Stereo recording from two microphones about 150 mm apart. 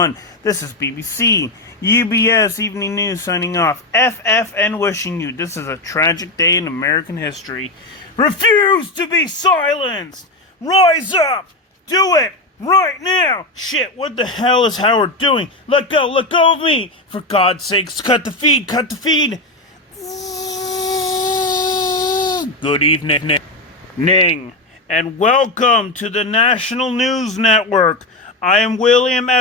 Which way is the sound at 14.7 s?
35° left (ahead or behind).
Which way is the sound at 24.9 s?
55° left (ahead or behind).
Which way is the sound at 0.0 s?
25° left (ahead or behind).